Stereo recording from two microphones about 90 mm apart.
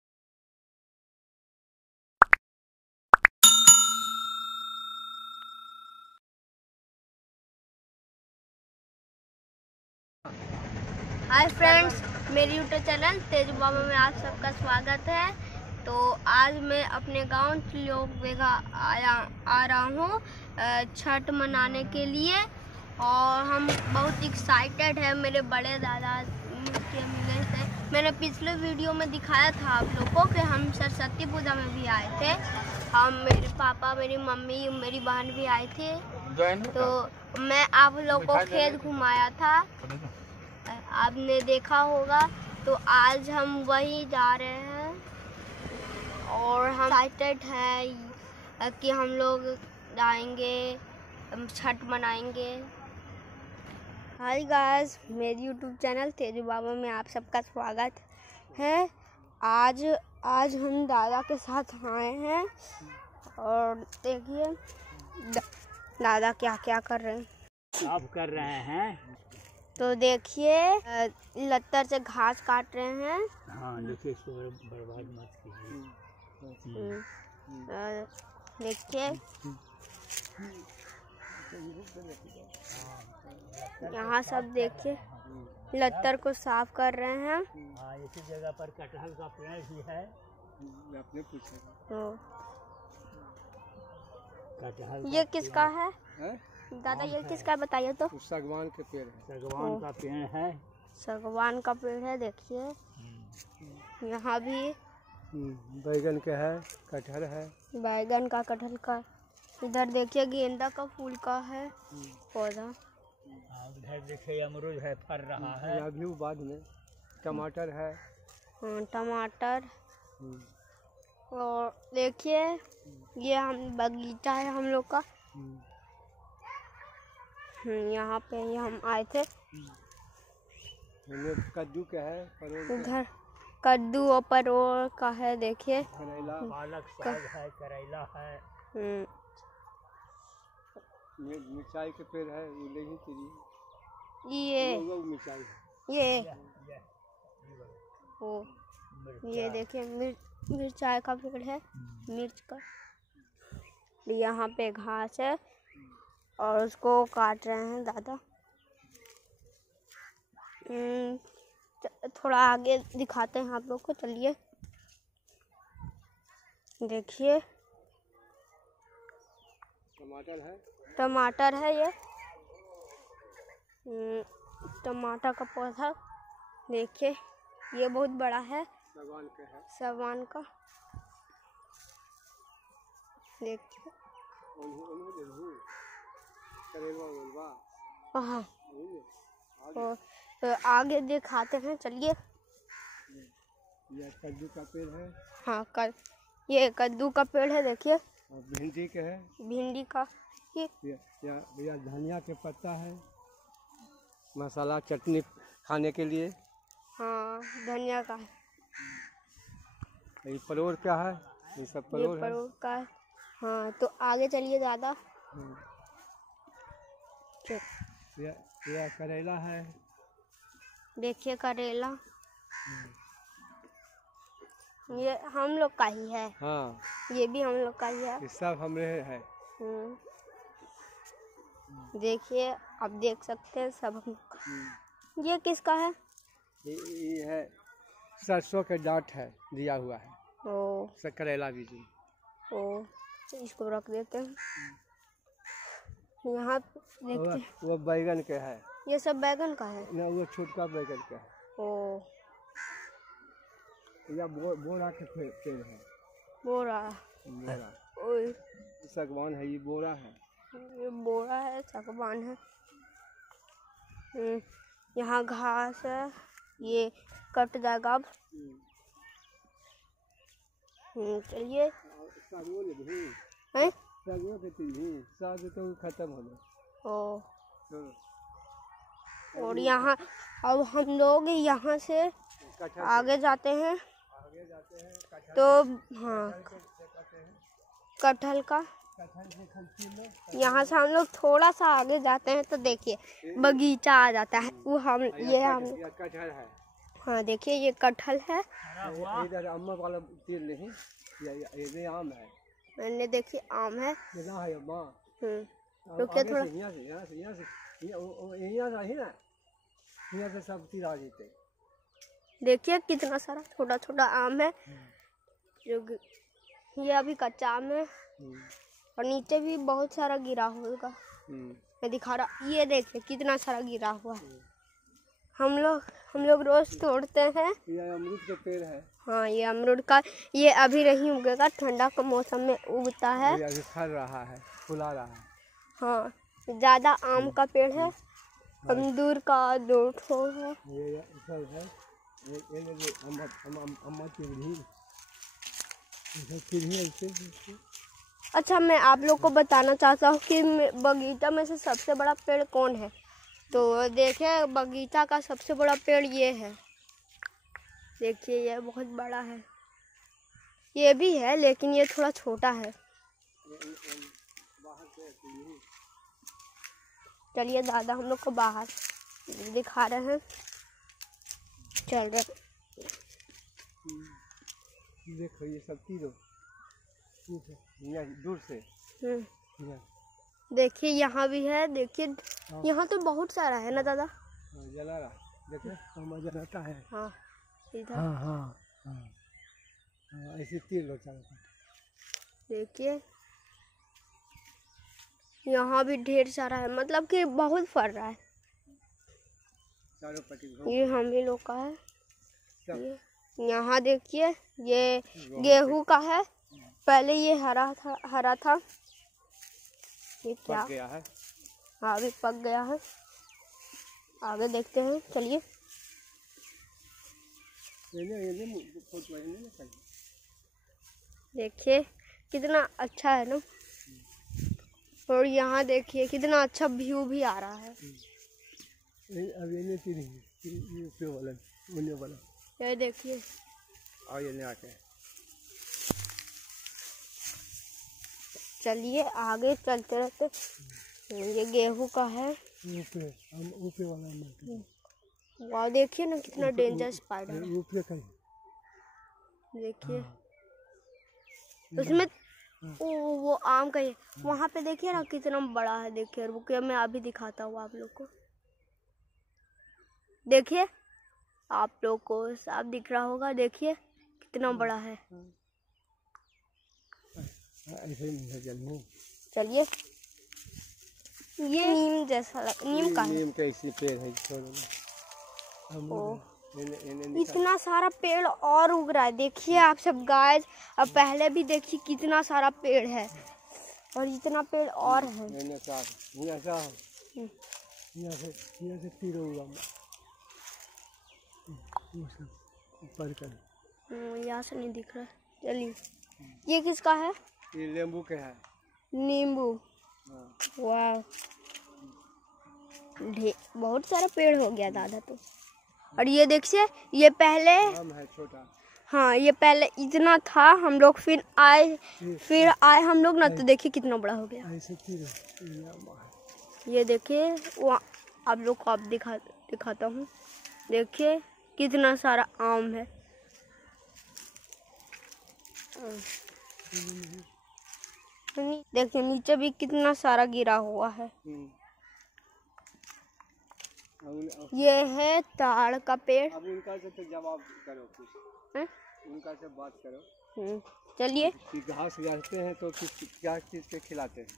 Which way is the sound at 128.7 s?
20° left (ahead or behind).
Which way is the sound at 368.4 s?
45° left (ahead or behind).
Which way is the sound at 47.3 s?
10° right (ahead or behind).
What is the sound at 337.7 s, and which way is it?
Speech, 35° left (ahead or behind).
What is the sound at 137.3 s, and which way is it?
Speech, 25° left (ahead or behind).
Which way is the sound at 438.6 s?
20° left (ahead or behind).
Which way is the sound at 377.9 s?
30° left (ahead or behind).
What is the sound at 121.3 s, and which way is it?
Speech, 5° right (ahead or behind).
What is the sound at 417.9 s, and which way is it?
Speech, 20° right (ahead or behind).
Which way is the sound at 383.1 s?
45° right (ahead or behind).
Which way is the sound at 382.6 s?
60° right (ahead or behind).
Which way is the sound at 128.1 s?
5° right (ahead or behind).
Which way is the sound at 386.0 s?
40° left (ahead or behind).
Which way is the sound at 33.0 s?
15° left (ahead or behind).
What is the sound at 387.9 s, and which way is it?
Speech, 20° left (ahead or behind).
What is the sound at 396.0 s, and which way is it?
A woman's voice, 10° right (ahead or behind).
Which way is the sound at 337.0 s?
15° left (ahead or behind).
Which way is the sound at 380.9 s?
Centre (ahead or behind).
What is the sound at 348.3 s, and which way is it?
Speech, 25° left (ahead or behind).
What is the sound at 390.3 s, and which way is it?
Speech, 50° left (ahead or behind).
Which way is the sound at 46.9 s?
15° right (ahead or behind).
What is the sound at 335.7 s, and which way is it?
Speech, 25° left (ahead or behind).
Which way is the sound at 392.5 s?
35° right (ahead or behind).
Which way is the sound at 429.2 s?
50° left (ahead or behind).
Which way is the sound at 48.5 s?
5° right (ahead or behind).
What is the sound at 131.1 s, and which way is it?
Speech, 20° left (ahead or behind).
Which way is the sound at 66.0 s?
10° right (ahead or behind).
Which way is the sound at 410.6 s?
15° left (ahead or behind).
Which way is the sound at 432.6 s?
75° right (ahead or behind).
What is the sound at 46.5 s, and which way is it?
Speech, 5° right (ahead or behind).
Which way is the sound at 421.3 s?
20° right (ahead or behind).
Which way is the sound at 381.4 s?
20° right (ahead or behind).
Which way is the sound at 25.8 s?
5° right (ahead or behind).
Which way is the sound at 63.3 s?
10° left (ahead or behind).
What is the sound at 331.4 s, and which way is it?
Speech, 30° left (ahead or behind).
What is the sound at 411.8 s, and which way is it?
Speech, 30° left (ahead or behind).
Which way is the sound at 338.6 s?
20° left (ahead or behind).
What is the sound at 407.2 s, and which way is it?
Speech, 45° left (ahead or behind).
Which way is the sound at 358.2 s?
10° right (ahead or behind).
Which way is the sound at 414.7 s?
45° left (ahead or behind).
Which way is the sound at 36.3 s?
30° right (ahead or behind).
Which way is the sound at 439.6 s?
15° left (ahead or behind).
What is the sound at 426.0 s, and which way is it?
Speech, 5° right (ahead or behind).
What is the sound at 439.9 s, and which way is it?
Speech, 35° left (ahead or behind).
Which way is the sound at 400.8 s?
15° left (ahead or behind).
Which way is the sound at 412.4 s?
40° left (ahead or behind).